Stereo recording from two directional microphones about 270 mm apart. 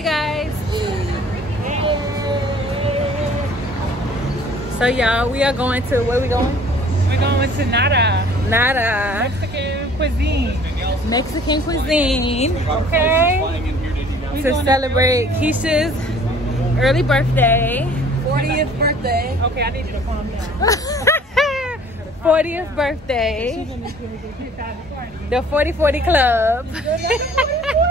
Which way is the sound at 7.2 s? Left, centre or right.
Right.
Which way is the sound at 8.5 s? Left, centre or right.
Centre.